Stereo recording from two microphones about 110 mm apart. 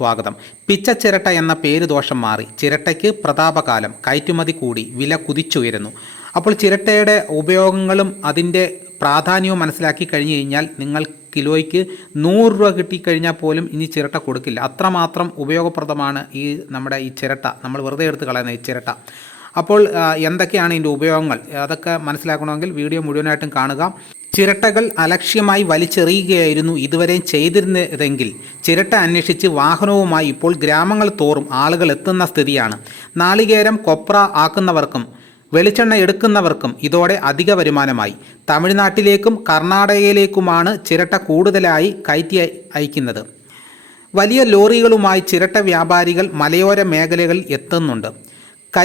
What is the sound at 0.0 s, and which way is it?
A man's voice, 30° left (ahead or behind).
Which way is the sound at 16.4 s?
20° left (ahead or behind).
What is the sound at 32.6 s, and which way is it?
A man's voice, 20° left (ahead or behind).